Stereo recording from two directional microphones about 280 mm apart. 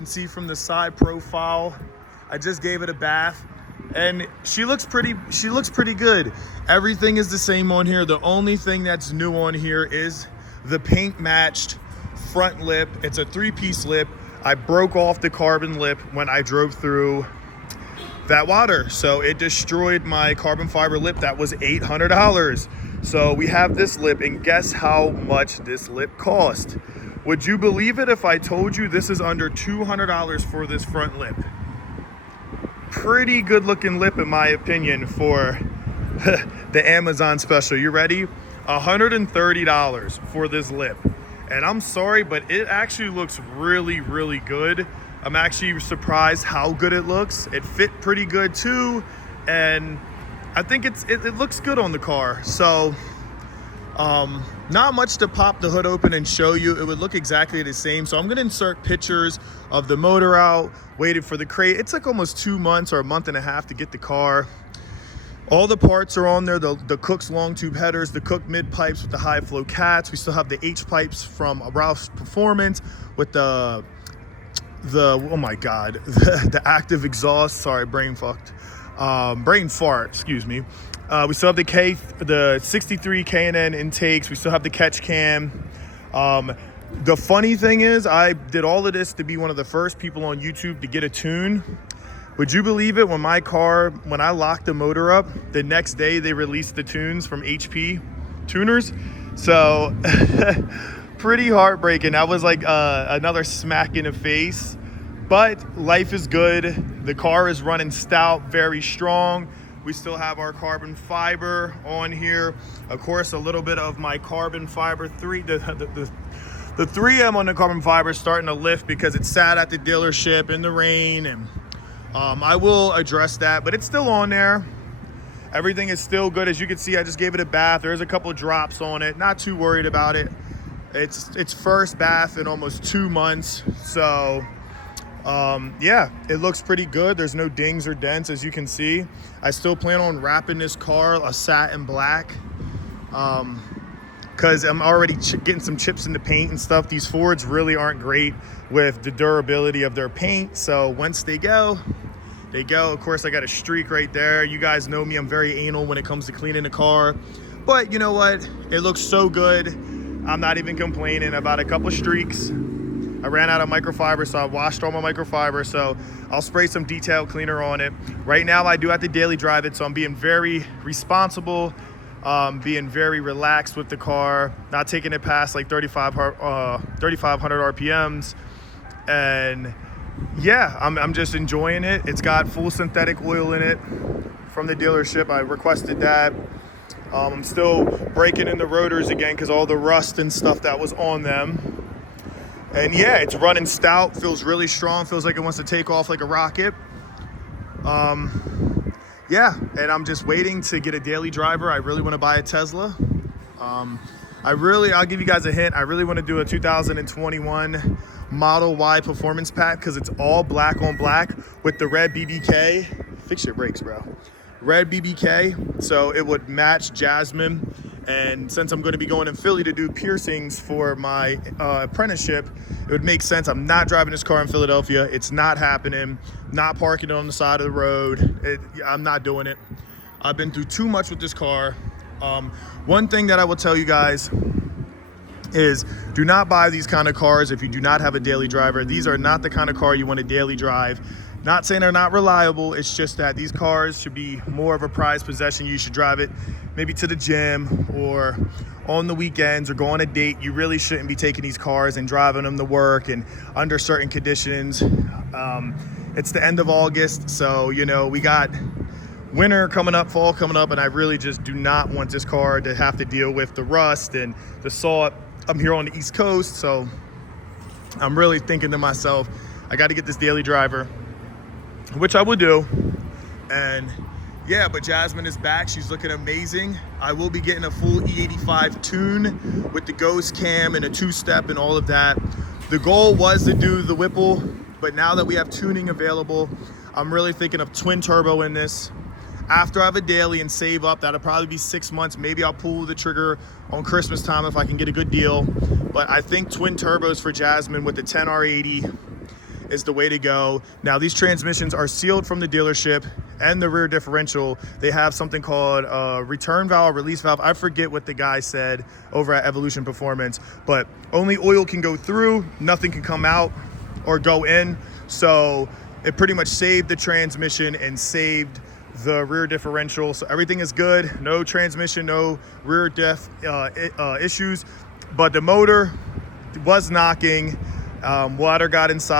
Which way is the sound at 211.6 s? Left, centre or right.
Centre.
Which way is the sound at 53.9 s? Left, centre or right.
Centre.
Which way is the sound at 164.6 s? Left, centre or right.
Centre.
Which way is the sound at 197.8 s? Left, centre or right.
Centre.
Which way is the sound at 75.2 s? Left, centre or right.
Centre.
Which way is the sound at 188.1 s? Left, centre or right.
Centre.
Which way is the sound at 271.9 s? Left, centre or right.
Centre.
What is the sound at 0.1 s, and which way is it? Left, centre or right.
Speech, centre.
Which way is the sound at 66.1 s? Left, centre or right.
Centre.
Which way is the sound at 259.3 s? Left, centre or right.
Centre.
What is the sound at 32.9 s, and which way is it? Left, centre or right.
Speech, centre.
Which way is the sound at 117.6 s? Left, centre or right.
Centre.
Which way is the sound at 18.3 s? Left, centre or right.
Centre.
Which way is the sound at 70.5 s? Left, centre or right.
Centre.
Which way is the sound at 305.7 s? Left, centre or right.
Centre.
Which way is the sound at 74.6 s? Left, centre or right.
Centre.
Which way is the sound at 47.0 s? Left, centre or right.
Centre.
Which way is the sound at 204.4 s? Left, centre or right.
Centre.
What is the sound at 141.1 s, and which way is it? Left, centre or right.
Speech, centre.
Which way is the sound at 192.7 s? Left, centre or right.
Centre.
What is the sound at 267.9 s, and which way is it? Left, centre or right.
Speech, centre.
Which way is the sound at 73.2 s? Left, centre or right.
Centre.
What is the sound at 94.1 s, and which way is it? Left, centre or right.
Speech, centre.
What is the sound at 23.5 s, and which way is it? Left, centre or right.
Speech, centre.